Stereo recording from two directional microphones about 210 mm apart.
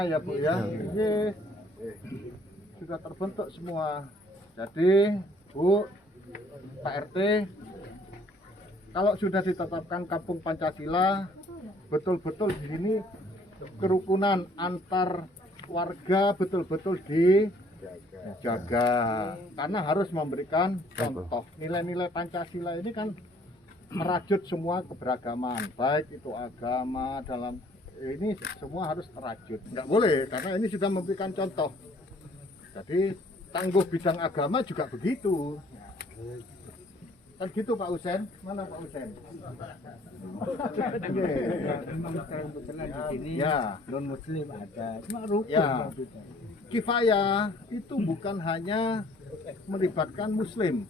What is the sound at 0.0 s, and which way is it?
Speech, 20° left (ahead or behind).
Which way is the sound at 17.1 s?
20° left (ahead or behind).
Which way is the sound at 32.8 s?
20° left (ahead or behind).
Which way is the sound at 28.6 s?
20° left (ahead or behind).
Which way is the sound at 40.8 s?
35° left (ahead or behind).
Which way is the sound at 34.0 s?
25° left (ahead or behind).